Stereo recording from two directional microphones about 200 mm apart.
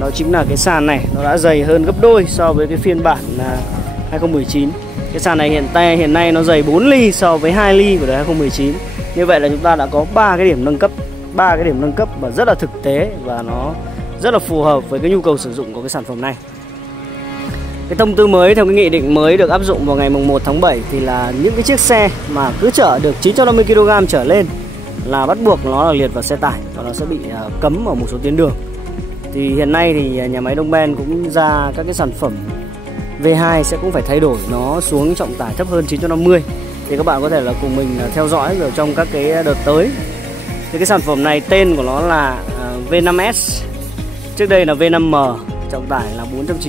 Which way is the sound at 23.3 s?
20° right (ahead or behind).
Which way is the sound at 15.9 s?
15° right (ahead or behind).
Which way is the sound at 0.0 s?
5° left (ahead or behind).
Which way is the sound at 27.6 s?
10° right (ahead or behind).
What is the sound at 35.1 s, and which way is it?
Speech, centre (ahead or behind).